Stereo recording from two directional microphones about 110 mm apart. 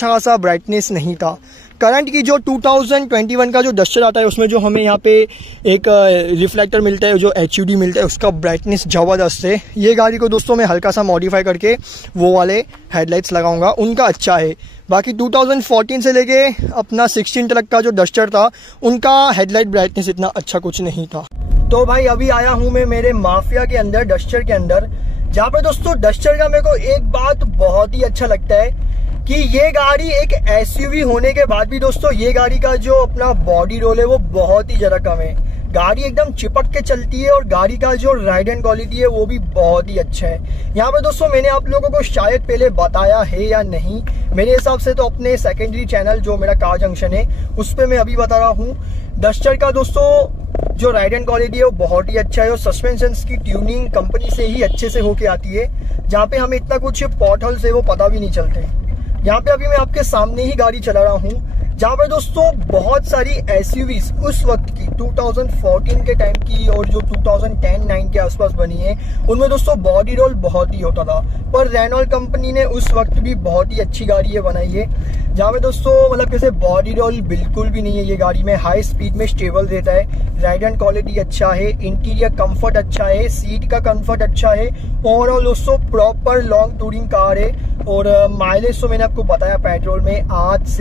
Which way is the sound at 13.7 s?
50° right (ahead or behind).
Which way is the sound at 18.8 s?
50° right (ahead or behind).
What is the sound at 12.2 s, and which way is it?
Speech, 35° right (ahead or behind).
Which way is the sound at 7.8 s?
30° right (ahead or behind).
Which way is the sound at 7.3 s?
65° right (ahead or behind).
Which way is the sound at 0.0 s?
25° right (ahead or behind).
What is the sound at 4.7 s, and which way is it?
Speech, 90° right.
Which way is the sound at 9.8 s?
35° right (ahead or behind).